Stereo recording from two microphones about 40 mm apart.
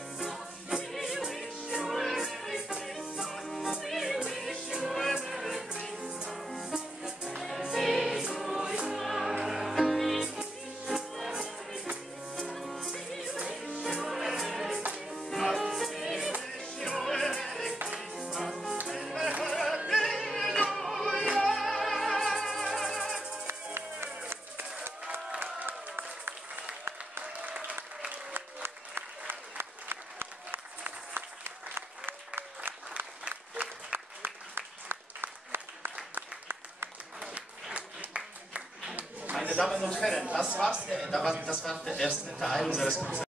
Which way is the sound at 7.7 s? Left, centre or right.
Centre.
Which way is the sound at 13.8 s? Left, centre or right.
Centre.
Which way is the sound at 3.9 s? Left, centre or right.
Centre.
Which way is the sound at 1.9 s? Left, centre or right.
Centre.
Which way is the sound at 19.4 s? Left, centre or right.
Centre.